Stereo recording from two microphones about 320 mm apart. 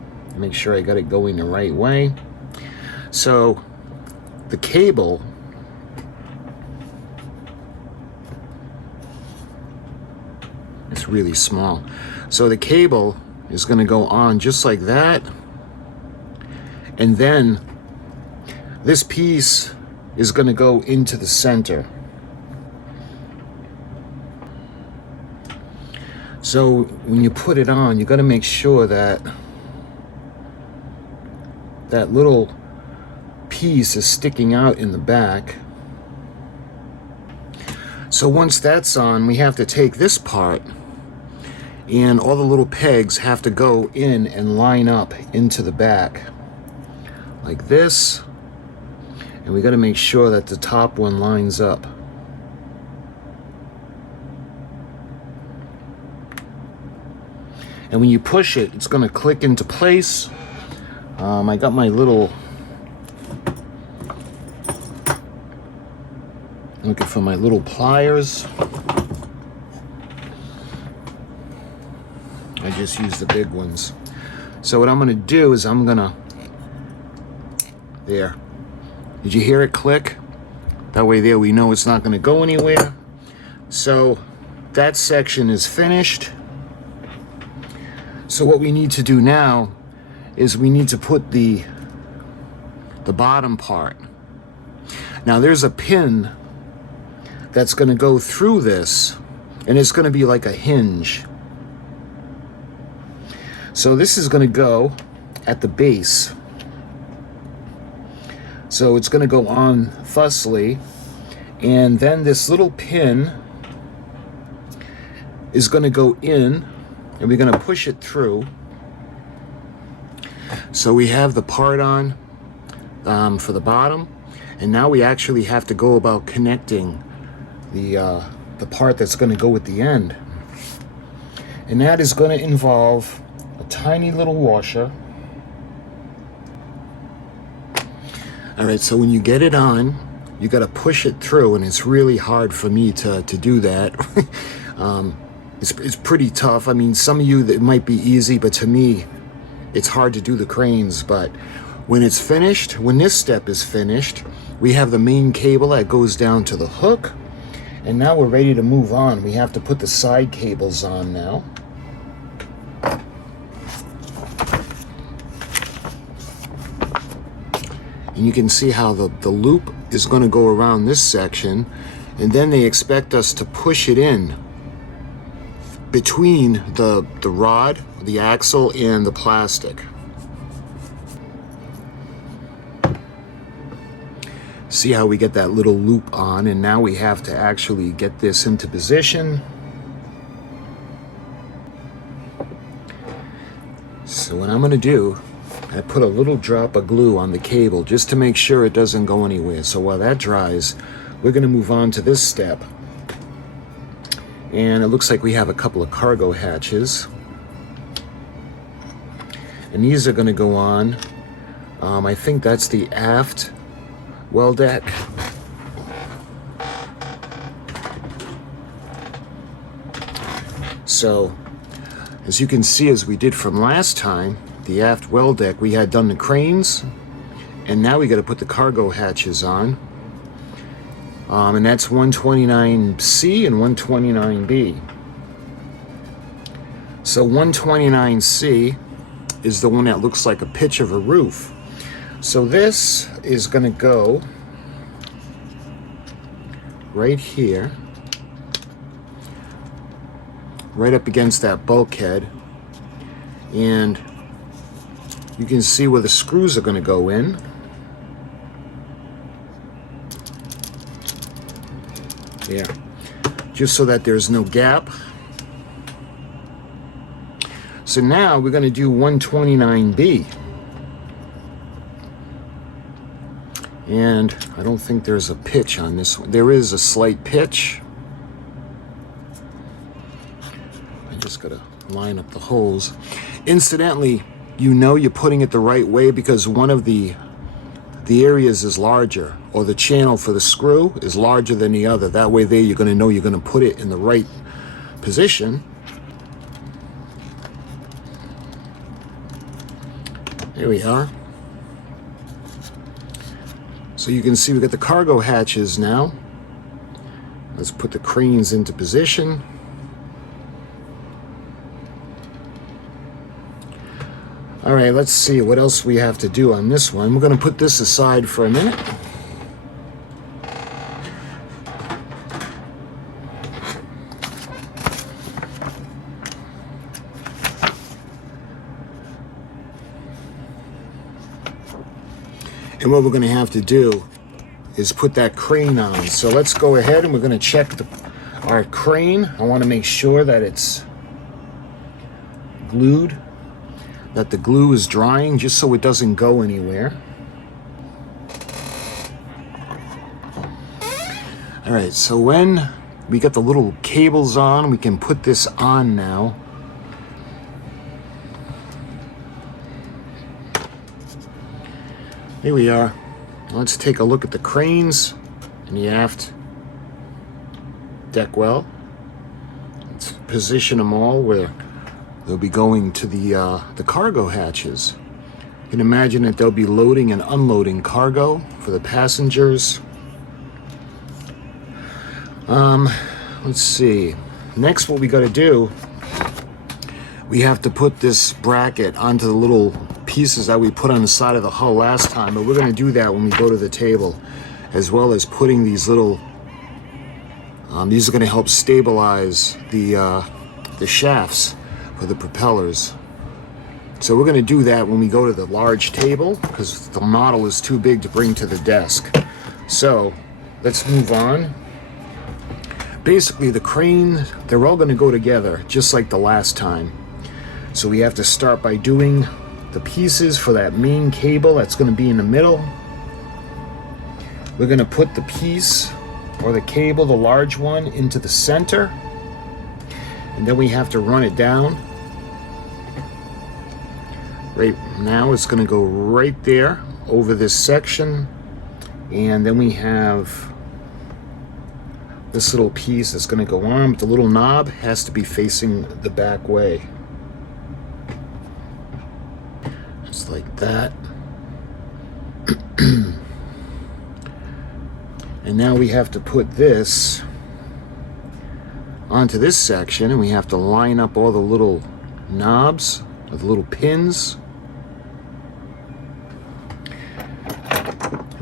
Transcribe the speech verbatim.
Make sure I got it going the right way. So the cable is really small. So the cable is going to go on just like that. And then this piece is going to go into the center. So when you put it on, you got to make sure that that little piece is sticking out in the back. So once that's on, we have to take this part, and all the little pegs have to go in and line up into the back like this. And we got to make sure that the top one lines up. And when you push it, it's going to click into place. Um, I got my little, looking for my little pliers. I just use the big ones. So what I'm going to do is I'm going to, there. Did you hear it click? That way there we know it's not going to go anywhere. So that section is finished. So what we need to do now is we need to put the the bottom part. Now there's a pin that's going to go through this, and it's going to be like a hinge. So this is going to go at the base. So it's going to go on thusly, and then this little pin is going to go in, and we're going to push it through. So we have the part on um, for the bottom, and now we actually have to go about connecting the uh, the part that's going to go at the end, and that is going to involve a tiny little washer. All right, so when you get it on, you got to push it through, and it's really hard for me to, to do that. um, it's, it's pretty tough. I mean, some of you, that might be easy, but to me, it's hard to do the cranes. But when it's finished, when this step is finished, we have the main cable that goes down to the hook, and now we're ready to move on. We have to put the side cables on now. And you can see how the, the loop is going to go around this section, and then they expect us to push it in between the, the rod, the axle, and the plastic. See how we get that little loop on, and now we have to actually get this into position. So what I'm going to do, I put a little drop of glue on the cable just to make sure it doesn't go anywhere. So while that dries, we're going to move on to this step. And it looks like we have a couple of cargo hatches. And these are going to go on. Um, I think that's the aft well deck. So, as you can see, as we did from last time, the aft well deck, we had done the cranes, and now we got to put the cargo hatches on, um, and that's one twenty-nine C and one twenty-nine B. So one twenty-nine C is the one that looks like a pitch of a roof. So this is going to go right here, right up against that bulkhead, and you can see where the screws are going to go in. Yeah, just so that there's no gap. So now we're going to do one twenty-nine B. And I don't think there's a pitch on this one. There is a slight pitch. I just got to line up the holes. Incidentally, you know you're putting it the right way because one of the the areas is larger, or the channel for the screw is larger than the other. That way there you're going to know you're going to put it in the right position. There we are. So you can see we got the cargo hatches now. Let's put the cranes into position. All right, let's see what else we have to do on this one. We're going to put this aside for a minute. And what we're going to have to do is put that crane on. So let's go ahead and we're going to check the, our crane. I want to make sure that it's glued, that the glue is drying, just so it doesn't go anywhere. All right, so when we get the little cables on, we can put this on now. Here we are. Let's take a look at the cranes and the aft deck well. Let's position them all where they'll be going to the uh, the cargo hatches. You can imagine that they'll be loading and unloading cargo for the passengers. Um, let's see. Next, what we got to do, we have to put this bracket onto the little pieces that we put on the side of the hull last time, but we're going to do that when we go to the table, as well as putting these little um, these are going to help stabilize the uh, the shafts for the propellers. So we're going to do that when we go to the large table, because the model is too big to bring to the desk. So let's move on. Basically the crane, they're all going to go together just like the last time. So we have to start by doing the pieces for that main cable that's going to be in the middle. We're going to put the piece or the cable, the large one, into the center, and then we have to run it down. Right now it's going to go right there over this section, and then we have this little piece that's going to go on, but the little knob has to be facing the back way. Just like that. And now we have to put this onto this section, and we have to line up all the little knobs with little pins.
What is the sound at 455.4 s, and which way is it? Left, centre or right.
Speech, left.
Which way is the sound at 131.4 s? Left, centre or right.
Left.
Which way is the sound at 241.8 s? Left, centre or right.
Left.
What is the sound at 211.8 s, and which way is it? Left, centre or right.
Speech, left.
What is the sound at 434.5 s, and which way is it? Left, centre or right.
Speech, left.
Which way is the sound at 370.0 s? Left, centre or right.
Left.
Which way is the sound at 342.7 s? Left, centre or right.
Left.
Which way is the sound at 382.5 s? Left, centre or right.
Left.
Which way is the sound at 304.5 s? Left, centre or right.
Left.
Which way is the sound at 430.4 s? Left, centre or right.
Left.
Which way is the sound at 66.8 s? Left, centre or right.
Left.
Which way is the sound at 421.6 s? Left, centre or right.
Left.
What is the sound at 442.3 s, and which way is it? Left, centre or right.
Speech, left.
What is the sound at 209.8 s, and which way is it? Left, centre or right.
Speech, left.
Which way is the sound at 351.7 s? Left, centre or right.
Left.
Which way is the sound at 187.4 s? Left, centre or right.
Left.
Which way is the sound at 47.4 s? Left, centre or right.
Left.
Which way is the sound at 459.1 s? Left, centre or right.
Left.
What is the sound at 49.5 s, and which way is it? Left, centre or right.
Speech, left.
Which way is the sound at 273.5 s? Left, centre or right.
Left.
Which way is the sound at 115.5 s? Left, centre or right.
Left.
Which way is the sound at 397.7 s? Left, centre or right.
Left.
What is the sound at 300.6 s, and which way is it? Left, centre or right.
Speech, left.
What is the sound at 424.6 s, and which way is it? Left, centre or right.
Speech, left.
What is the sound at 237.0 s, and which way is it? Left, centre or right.
Speech, left.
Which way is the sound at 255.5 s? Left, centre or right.
Left.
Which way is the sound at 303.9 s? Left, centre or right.
Left.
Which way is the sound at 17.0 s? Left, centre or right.
Left.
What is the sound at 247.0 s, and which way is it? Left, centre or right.
Speech, left.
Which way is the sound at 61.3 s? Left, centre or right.
Centre.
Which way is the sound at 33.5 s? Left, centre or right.
Left.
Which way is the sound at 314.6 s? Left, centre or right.
Left.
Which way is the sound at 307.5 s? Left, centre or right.
Left.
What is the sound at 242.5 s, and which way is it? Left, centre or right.
Speech, left.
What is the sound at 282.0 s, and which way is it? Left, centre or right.
Speech, left.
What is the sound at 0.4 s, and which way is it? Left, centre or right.
Speech, left.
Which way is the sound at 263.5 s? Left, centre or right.
Left.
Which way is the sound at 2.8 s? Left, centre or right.
Left.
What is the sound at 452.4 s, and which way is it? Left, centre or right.
Throat clearing, left.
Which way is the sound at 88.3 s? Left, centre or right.
Left.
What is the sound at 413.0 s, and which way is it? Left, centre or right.
Speech, left.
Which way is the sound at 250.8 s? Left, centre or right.
Left.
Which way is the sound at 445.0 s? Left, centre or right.
Left.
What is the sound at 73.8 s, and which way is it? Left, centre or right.
Speech, left.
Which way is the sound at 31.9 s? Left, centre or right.
Left.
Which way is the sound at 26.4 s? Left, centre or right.
Left.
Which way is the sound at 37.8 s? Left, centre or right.
Left.